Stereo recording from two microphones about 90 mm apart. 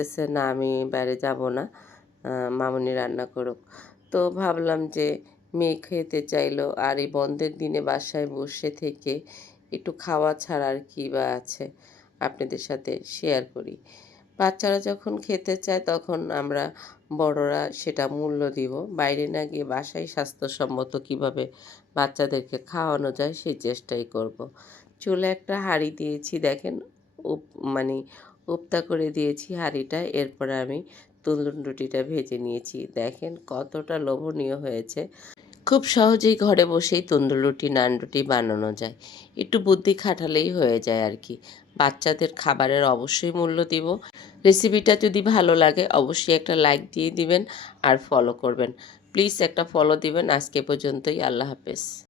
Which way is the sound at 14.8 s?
30° left (ahead or behind).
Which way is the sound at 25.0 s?
20° left (ahead or behind).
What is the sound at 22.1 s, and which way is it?
Speech, 35° left (ahead or behind).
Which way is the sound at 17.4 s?
25° left (ahead or behind).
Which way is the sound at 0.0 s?
30° left (ahead or behind).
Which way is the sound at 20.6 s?
50° left (ahead or behind).